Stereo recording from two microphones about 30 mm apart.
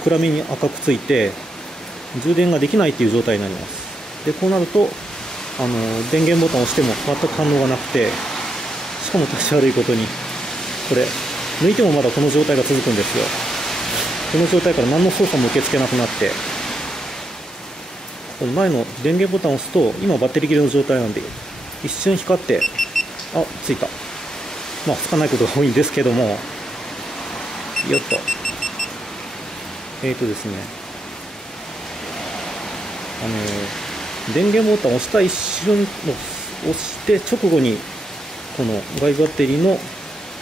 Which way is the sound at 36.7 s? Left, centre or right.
Centre.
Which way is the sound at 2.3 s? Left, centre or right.
Centre.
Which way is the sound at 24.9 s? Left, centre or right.
Centre.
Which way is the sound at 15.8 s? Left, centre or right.
Centre.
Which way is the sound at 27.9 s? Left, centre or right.
Centre.